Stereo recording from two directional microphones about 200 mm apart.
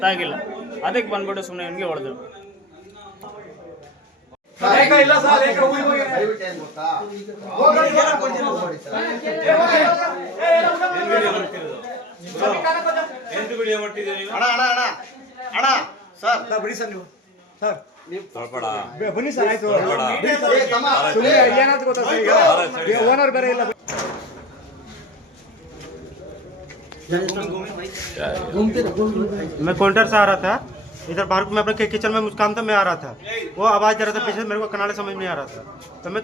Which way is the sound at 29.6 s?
10° right (ahead or behind).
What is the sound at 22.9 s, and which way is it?
A man's voice, 50° left (ahead or behind).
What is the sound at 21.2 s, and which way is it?
A man's voice, 60° left (ahead or behind).